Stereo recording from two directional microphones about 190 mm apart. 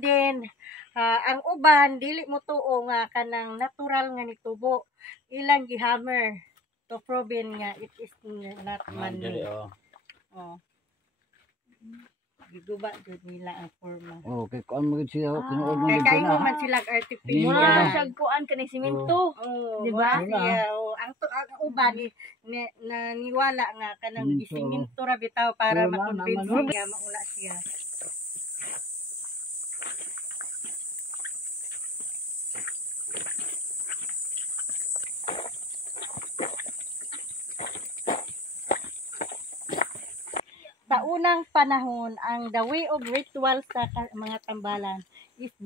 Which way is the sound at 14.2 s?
15° right (ahead or behind).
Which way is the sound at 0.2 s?
10° right (ahead or behind).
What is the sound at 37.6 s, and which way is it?
Walk, 45° left (ahead or behind).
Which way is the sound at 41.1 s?
30° right (ahead or behind).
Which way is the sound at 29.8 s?
55° left (ahead or behind).